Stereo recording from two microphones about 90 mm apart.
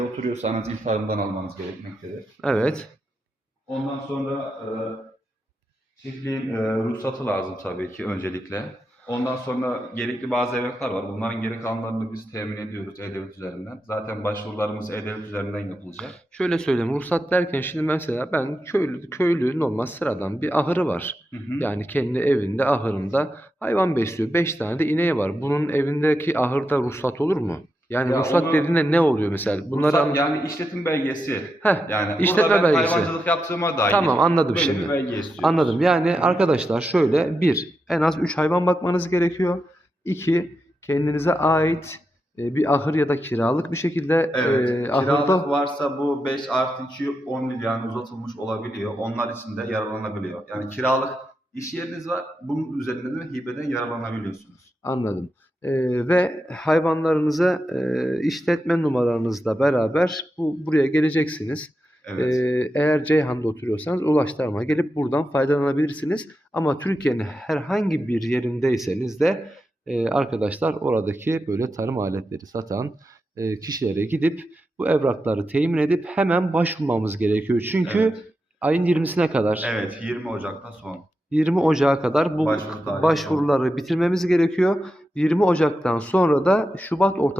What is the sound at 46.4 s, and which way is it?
Speech, 10° left (ahead or behind).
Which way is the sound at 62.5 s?
20° left (ahead or behind).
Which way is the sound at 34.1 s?
15° left (ahead or behind).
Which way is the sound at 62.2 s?
35° left (ahead or behind).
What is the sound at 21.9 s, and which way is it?
A man's voice, 20° left (ahead or behind).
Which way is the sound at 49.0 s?
10° right (ahead or behind).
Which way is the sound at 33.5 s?
30° left (ahead or behind).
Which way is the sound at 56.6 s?
5° left (ahead or behind).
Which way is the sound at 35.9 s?
10° right (ahead or behind).